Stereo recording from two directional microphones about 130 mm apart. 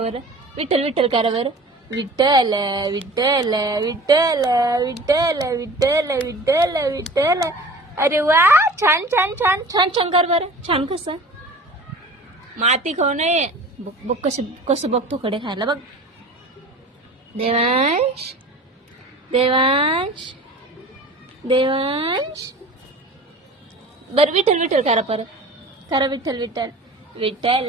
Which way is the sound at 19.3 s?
45° right (ahead or behind).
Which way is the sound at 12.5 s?
60° right (ahead or behind).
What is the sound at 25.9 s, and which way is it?
Speech, 35° right (ahead or behind).